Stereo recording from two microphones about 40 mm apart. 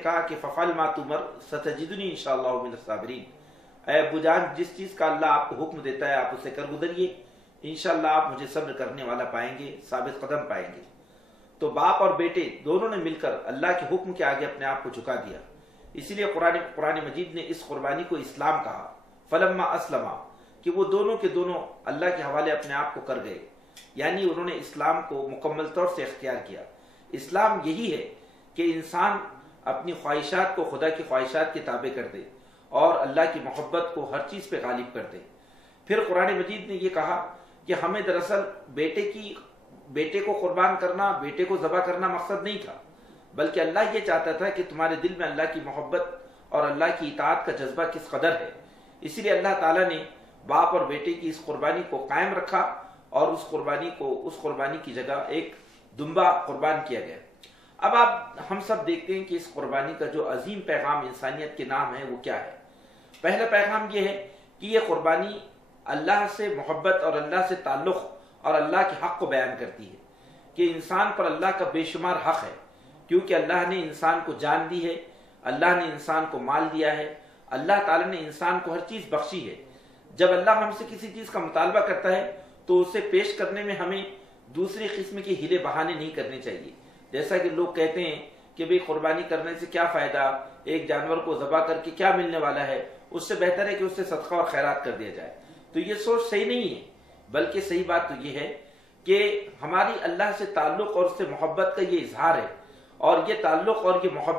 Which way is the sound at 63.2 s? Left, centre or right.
Centre.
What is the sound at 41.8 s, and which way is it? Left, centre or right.
Speech, centre.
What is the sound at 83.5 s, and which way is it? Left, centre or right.
Speech, centre.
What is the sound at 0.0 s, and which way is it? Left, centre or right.
Speech, centre.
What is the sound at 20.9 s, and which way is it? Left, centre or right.
Speech, centre.